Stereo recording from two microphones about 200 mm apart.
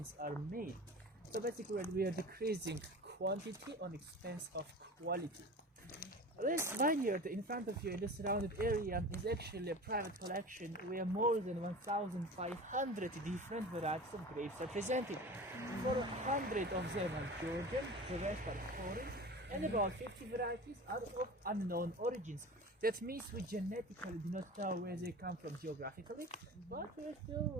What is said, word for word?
are made. So basically we are decreasing quantity on expense of quality. This vineyard in front of you in the surrounded area is actually a private collection where more than one thousand five hundred different varieties of grapes are presented. four hundred of them are Georgian, the rest are foreign, and about fifty varieties are of unknown origins. That means we genetically do not know where they come from geographically, but we are still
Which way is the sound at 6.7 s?
45° right (ahead or behind).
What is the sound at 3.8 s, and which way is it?
Speech, 55° right (ahead or behind).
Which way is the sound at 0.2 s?
45° right (ahead or behind).